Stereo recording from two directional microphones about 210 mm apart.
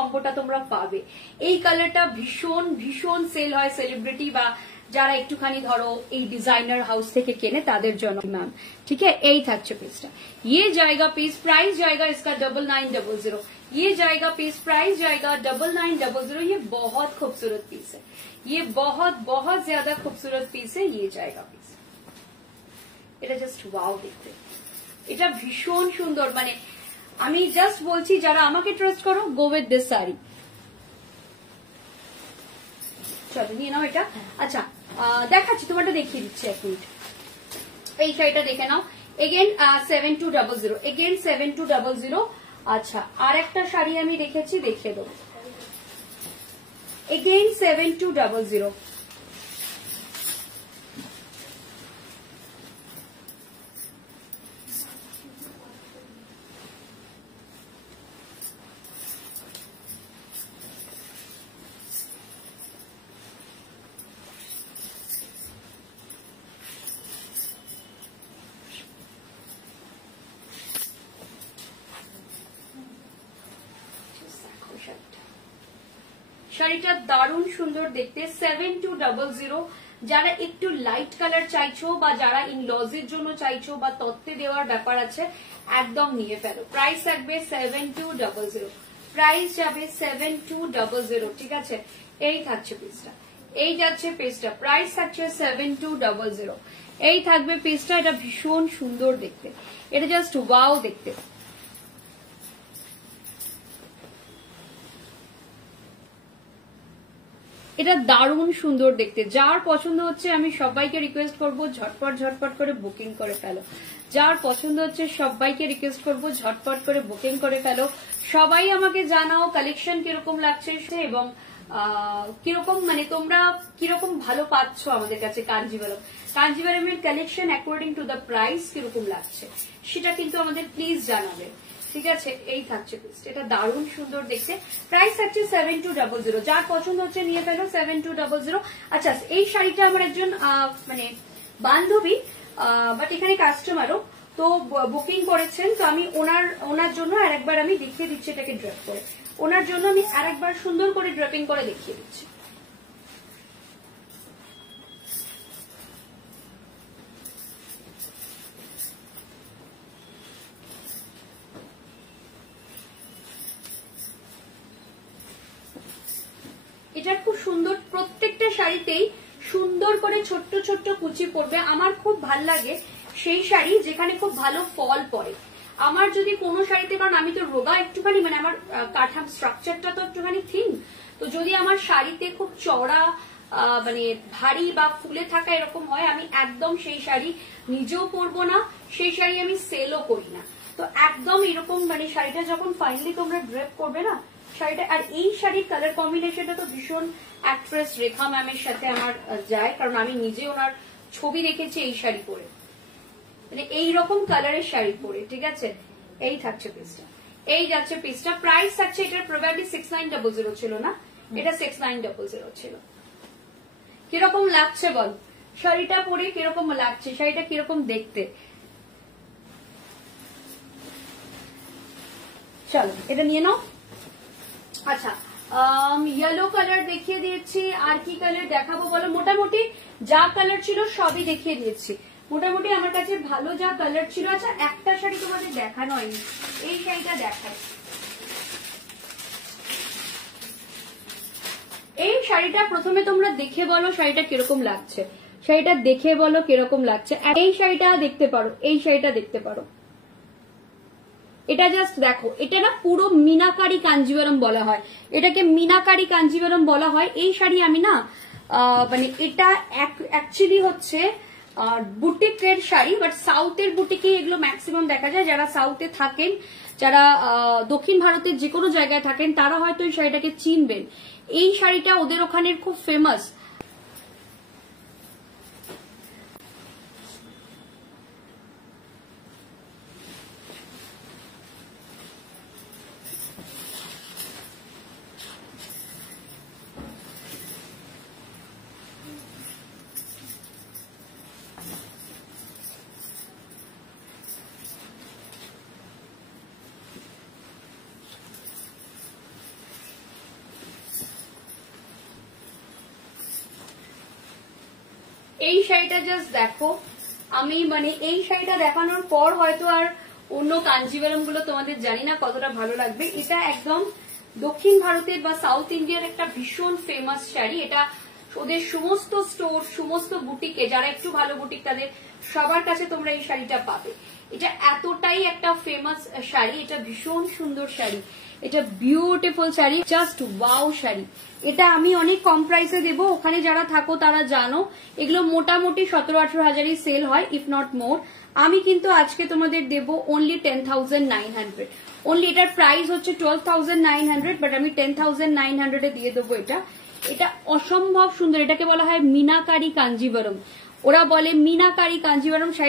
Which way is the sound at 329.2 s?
20° right (ahead or behind).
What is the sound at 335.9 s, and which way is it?
A woman's voice, 20° right (ahead or behind).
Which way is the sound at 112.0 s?
20° right (ahead or behind).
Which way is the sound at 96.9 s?
20° right (ahead or behind).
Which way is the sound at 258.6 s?
15° right (ahead or behind).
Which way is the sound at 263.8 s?
20° right (ahead or behind).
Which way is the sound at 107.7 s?
20° right (ahead or behind).